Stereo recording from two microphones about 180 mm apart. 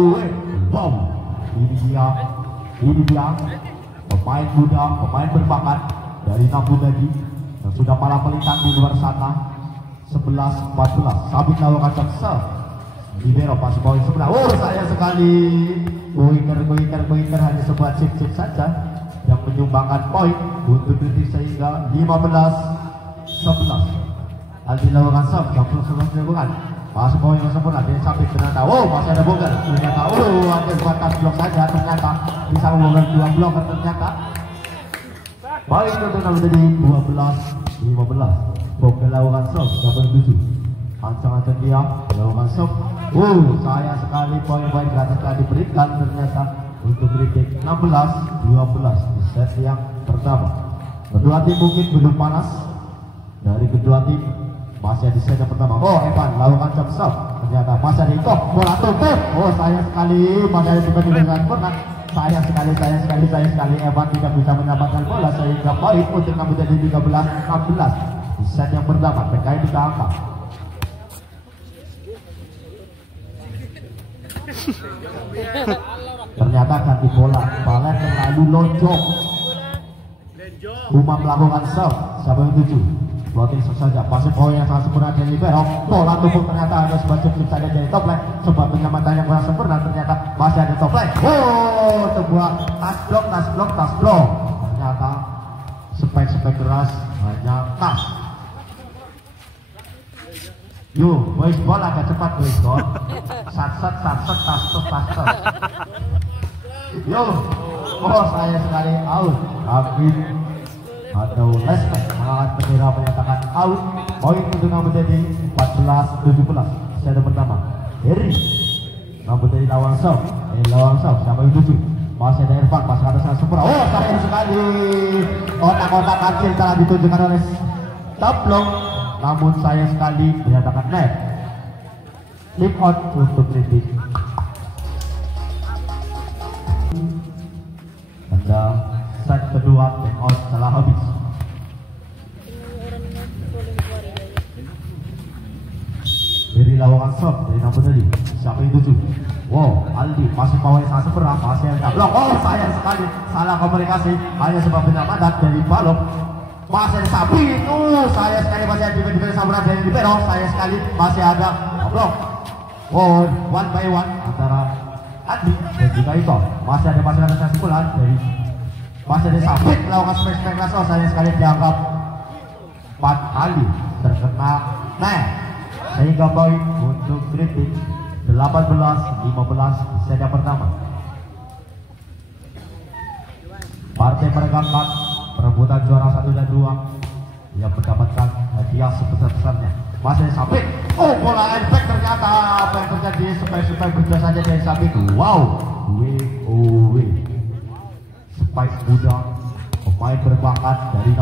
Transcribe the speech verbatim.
Bom, ini dia, ini dia pemain muda, pemain berbakat dari Nabunagi yang sudah para pelintang di luar sana. Sebelas empat belas Sabit lawan Caksa libero pas poin sebelah. Oh, sayang sekali, pointer pointer pointer hanya sebuah chip chip saja yang menyumbangkan poin untuk British sehingga lima belas sebelas. Aldi lawan Sam yang terus melakukan pas poin yang sempurna dia Sabit ternyata. Oh, masih ada bogel ternyata. Oh, ada sebatas blok saja ternyata bisa membogel dua blok ternyata. Poin total menjadi dua belas lima belas. Bogel lawan Sam delapan tujuh. Ancang-ancang dia lawan Sam. Oh, sayang sekali poin-poin gratis telah diberikan ternyata untuk Kritik. Enam belas dua belas di set yang pertama. Kedua tim mungkin belum panas. Dari kedua tim masih di set yang pertama. Oh, Evan lakukan jump shot. Ternyata masih ada itu bola tutup. Oh, sayang sekali masih ada juga di dalam kotak. Sayang sekali, sayang sekali, sayang sekali Evan tidak bisa mendapatkan bola sehingga poin untuk namun jadi tiga belas enam belas di set yang pertama. P K I bisa angkat. Ternyata ganti bola, Balet terlalu lonjong. Umam melakukan serve, siapa yang tuju? Floating saja, pasir poin yang sangat sempurna dari libero. Bola tumpul ternyata ada sebuah chip saja dari top line. Sebuah penyelamatan yang kurang sempurna ternyata masih ada top line. Oh, sebuah tas blok, tas blok, tas blok. Ternyata spek-spek keras hanya tas. Yo, baseball agak cepat baseball. Sat-sat, sat-sat, tas-tas, tas-tas. Yo, oh saya sekali out. Tapi atau respect mengangkat bendera menyatakan out. Poin untuk menjadi empat belas tujuh belas. Set pertama. Heri namun dari lawan Sam. Eh lawan Sam siapa yang tujuh? Masih ada Irfan pas atas sana sempurna. Oh sayang sekali. Otak-otak kecil telah ditunjukkan oleh Taplong. Namun sayang sekali menyatakan net. Flip out untuk Kritik. Anda set kedua take out telah habis. Dari lawan shot dari nomor tadi. Siapa yang tujuh? Wow, Aldi masih pawai sangat sempurna, masih ada blok. Oh sayang sekali salah komunikasi hanya sebab penyelamat dari balok. Masih ada Sabit. Oh sayang sekali masih ada defense samurai dari libero. Sayang sekali masih ada blok. Oh, one by one antara Adi dan juga Ito. Masih ada masih ada kesimpulan dari masih ada Sabit melakukan spek-spek keras. Oh sayang sekali dianggap empat kali terkena net sehingga poin untuk Kritik delapan belas lima belas set yang pertama. Partai pergangkan perebutan juara satu dan dua yang mendapatkan hadiah sebesar-besarnya. Masih ada Sabit. Oh bola impact ternyata apa yang terjadi supaya-supaya berdua saja dari Sabit. Wow, W O W Spike muda pemain berbakat dari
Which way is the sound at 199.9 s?
15° right (ahead or behind).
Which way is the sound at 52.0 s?
20° right (ahead or behind).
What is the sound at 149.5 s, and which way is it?
A man's voice, 20° right (ahead or behind).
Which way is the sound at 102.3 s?
Centre (ahead or behind).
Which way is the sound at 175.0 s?
20° right (ahead or behind).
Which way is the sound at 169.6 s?
20° right (ahead or behind).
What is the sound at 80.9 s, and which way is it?
A man's voice, 20° right (ahead or behind).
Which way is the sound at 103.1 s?
25° left (ahead or behind).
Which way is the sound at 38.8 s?
25° right (ahead or behind).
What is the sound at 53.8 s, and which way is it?
Speech, 20° right (ahead or behind).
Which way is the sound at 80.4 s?
55° left (ahead or behind).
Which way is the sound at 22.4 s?
20° right (ahead or behind).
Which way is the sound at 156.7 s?
20° right (ahead or behind).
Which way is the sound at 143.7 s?
5° right (ahead or behind).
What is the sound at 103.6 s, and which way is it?
A man's voice, 20° right (ahead or behind).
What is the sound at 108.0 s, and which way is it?
A man's voice, 20° right (ahead or behind).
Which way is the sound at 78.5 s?
20° right (ahead or behind).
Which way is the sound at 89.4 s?
20° right (ahead or behind).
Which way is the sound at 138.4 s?
20° right (ahead or behind).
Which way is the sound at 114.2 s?
20° right (ahead or behind).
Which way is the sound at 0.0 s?
20° right (ahead or behind).